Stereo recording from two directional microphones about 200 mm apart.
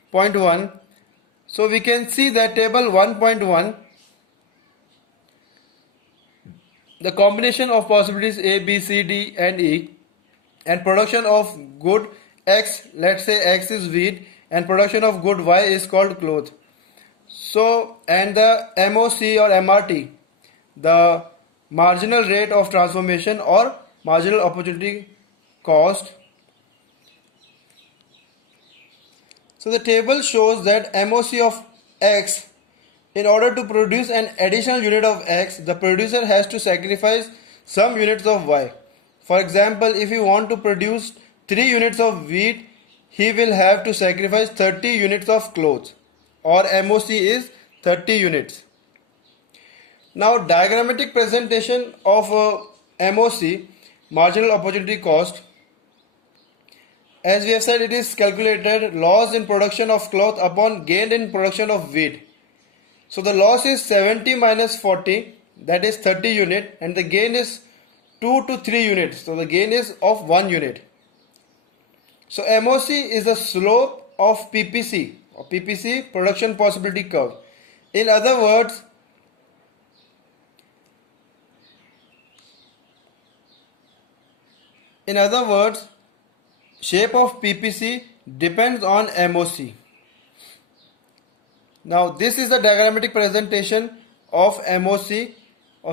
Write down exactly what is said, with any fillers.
point one. So we can see that table one point one, the combination of possibilities A, B, C, D and E, and production of good X, let's say X is wheat, and production of good Y is called cloth. So, and the M O C or M R T, the marginal rate of transformation or marginal opportunity cost. So the table shows that M O C of X, in order to produce an additional unit of X, the producer has to sacrifice some units of Y. For example, if you want to produce three units of wheat, he will have to sacrifice thirty units of cloth, or M O C is thirty units. Now diagrammatic presentation of uh, M O C, marginal opportunity cost. As we have said, it is calculated loss in production of cloth upon gain in production of wheat. So the loss is seventy minus forty, that is thirty unit, and the gain is two to three units. So the gain is of one unit. So M O C is the slope of P P C, or P P C, production possibility curve. In other words, in other words, shape of P P C depends on M O C. Now this is the diagrammatic presentation of M O C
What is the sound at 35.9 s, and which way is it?
Speech, 35° left (ahead or behind).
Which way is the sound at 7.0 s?
35° left (ahead or behind).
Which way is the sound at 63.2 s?
40° left (ahead or behind).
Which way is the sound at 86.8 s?
30° left (ahead or behind).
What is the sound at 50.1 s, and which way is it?
Speech, 30° left (ahead or behind).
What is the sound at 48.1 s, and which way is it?
Speech, 25° left (ahead or behind).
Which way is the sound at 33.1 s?
40° left (ahead or behind).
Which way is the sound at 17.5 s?
30° left (ahead or behind).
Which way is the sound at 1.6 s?
30° left (ahead or behind).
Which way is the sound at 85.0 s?
30° left (ahead or behind).